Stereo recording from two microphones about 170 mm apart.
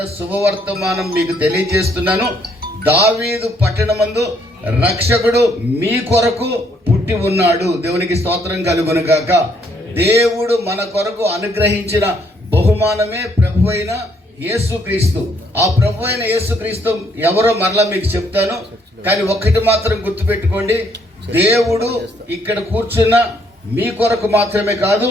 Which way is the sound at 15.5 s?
15° right (ahead or behind).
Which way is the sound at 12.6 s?
15° right (ahead or behind).